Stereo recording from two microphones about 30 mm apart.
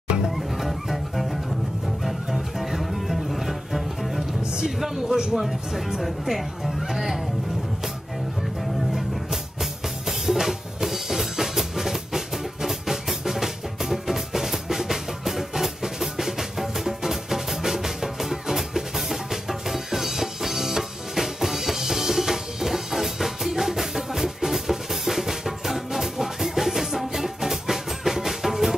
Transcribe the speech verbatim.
Sylvain nous rejoint pour cette terre. Ouais.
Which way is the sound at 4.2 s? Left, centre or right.
Centre.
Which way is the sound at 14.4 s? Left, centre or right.
Centre.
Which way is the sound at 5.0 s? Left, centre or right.
Centre.